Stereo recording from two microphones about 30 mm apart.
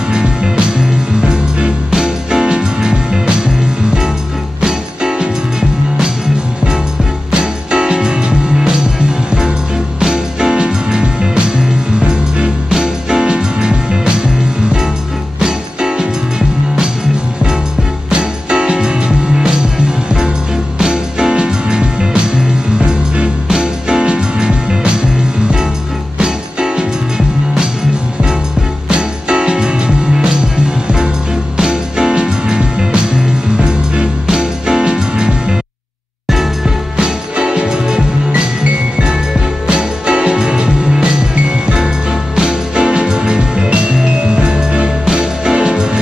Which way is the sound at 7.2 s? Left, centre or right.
Right.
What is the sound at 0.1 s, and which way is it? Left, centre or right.
Music, right.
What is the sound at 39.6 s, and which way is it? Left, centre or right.
Music, right.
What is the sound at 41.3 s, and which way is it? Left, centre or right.
Music, right.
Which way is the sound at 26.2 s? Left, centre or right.
Right.